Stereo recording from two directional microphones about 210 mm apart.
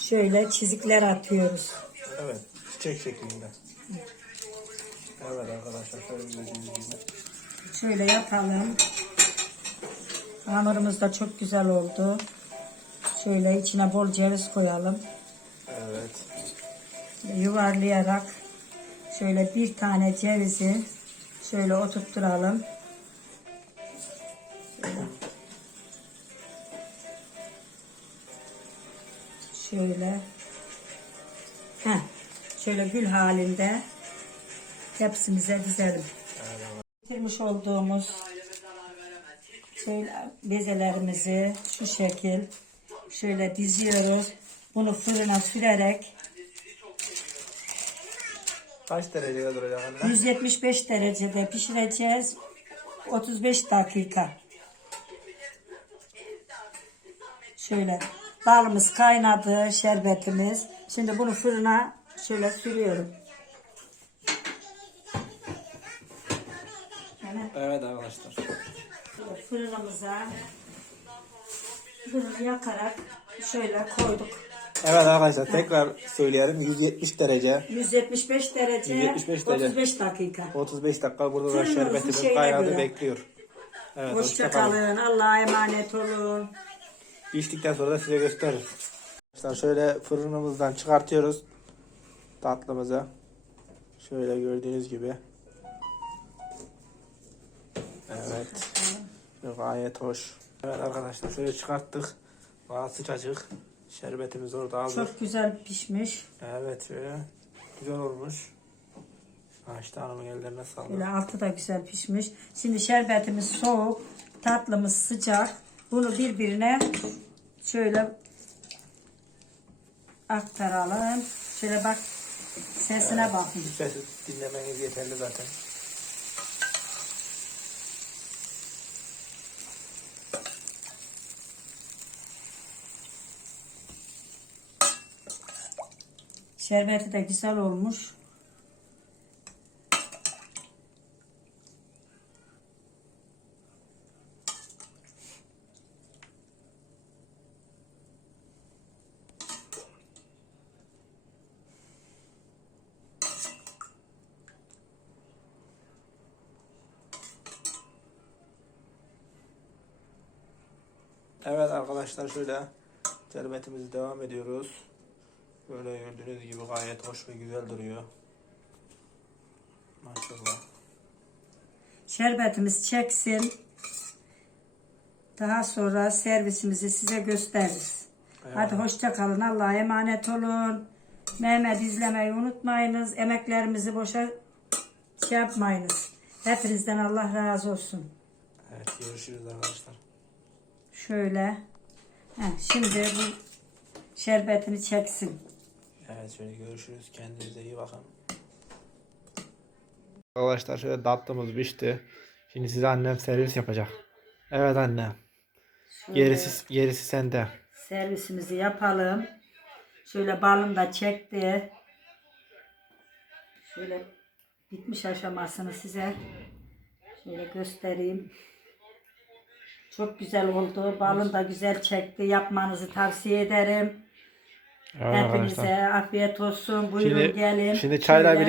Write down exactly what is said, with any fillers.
Şöyle çizikler atıyoruz. Evet, çiçek şeklinde. Evet arkadaşlar, şöyle gördüğünüz gibi. Şöyle yapalım. Hamurumuz da çok güzel oldu. Şöyle içine bol ceviz koyalım. Evet. Yuvarlayarak şöyle bir tane cevizi şöyle oturtturalım. Şöyle. Heh. Şöyle gül halinde hepsimize dizelim. Bitirmiş olduğumuz şöyle bezelerimizi şu şekil şöyle diziyoruz. Bunu fırına sürerek kaç derecede duracak anne? yüz yetmiş beş derecede pişireceğiz. otuz beş dakika. Şöyle balımız kaynadı, şerbetimiz. Şimdi bunu fırına şöyle sürüyorum. Evet arkadaşlar. Şöyle fırınımıza fırını yakarak şöyle koyduk. Evet arkadaşlar, tekrar söyleyelim, yüz yetmiş derece. yüz yetmiş beş derece. yüz yetmiş beş derece. otuz beş dakika. otuz beş dakika burada da şerbetimiz kaynadı, bekliyor. Evet, hoşça kalın. Allah'a emanet olun. Piştikten sonra da size gösteririz. Arkadaşlar şöyle fırınımızdan çıkartıyoruz tatlımızı. Şöyle gördüğünüz gibi. Evet. Gayet hoş. Evet arkadaşlar, şöyle çıkarttık. Bazı sıcacık. Şerbetimiz orada hazır. Çok güzel pişmiş. Evet, şöyle güzel olmuş. Ayşe Hanım'ın ellerine sağlık. Böyle altı da güzel pişmiş. Şimdi şerbetimiz soğuk, tatlımız sıcak. Bunu birbirine şöyle aktaralım. Şöyle bak, sesine evet, bakın. Sesi dinlemeniz yeterli zaten. Şerbeti de güzel olmuş. Evet arkadaşlar, şöyle şerbetimizi devam ediyoruz. Böyle gördüğünüz gibi gayet hoş ve güzel duruyor. Maşallah. Şerbetimiz çeksin. Daha sonra servisimizi size gösteririz. Evet. Hadi hoşça kalın. Allah'a emanet olun. Mehmet izlemeyi unutmayınız. Emeklerimizi boşa şey yapmayınız. Hepinizden Allah razı olsun. Evet, görüşürüz arkadaşlar. Şöyle. Heh, şimdi bu şerbetini çeksin. Evet, şöyle görüşürüz. Kendinize iyi bakın. Arkadaşlar şöyle tatlımız pişti. Şimdi size annem servis yapacak. Evet anne. Şöyle gerisi, gerisi sende. Servisimizi yapalım. Şöyle balım da çekti. Şöyle bitmiş aşamasını size şöyle göstereyim. Çok güzel oldu. Balım da güzel çekti. Yapmanızı tavsiye ederim. Evet, hepinize arkadaşlar afiyet olsun. Buyurun şimdi, gelin. Şimdi çayla birlikte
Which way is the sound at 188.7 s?
Centre (ahead or behind).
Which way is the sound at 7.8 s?
55° right (ahead or behind).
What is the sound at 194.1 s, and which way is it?
Speech, centre (ahead or behind).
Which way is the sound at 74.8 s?
10° right (ahead or behind).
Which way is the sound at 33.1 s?
45° right (ahead or behind).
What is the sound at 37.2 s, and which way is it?
Speech, 25° right (ahead or behind).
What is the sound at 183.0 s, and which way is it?
Speech, centre (ahead or behind).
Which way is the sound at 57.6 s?
30° right (ahead or behind).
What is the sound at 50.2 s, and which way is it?
Speech, 40° right (ahead or behind).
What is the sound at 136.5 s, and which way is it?
Speech, 30° right (ahead or behind).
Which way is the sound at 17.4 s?
15° right (ahead or behind).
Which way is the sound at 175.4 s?
Centre (ahead or behind).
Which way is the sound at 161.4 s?
Centre (ahead or behind).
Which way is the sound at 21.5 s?
15° right (ahead or behind).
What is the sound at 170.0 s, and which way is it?
Dishes, centre (ahead or behind).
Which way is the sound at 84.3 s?
55° right (ahead or behind).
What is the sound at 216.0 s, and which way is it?
Speech, 5° left (ahead or behind).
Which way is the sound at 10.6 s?
20° right (ahead or behind).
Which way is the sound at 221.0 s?
15° left (ahead or behind).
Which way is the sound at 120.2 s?
Centre (ahead or behind).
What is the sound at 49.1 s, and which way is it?
Speech, 15° left (ahead or behind).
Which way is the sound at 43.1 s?
45° right (ahead or behind).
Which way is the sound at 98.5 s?
Centre (ahead or behind).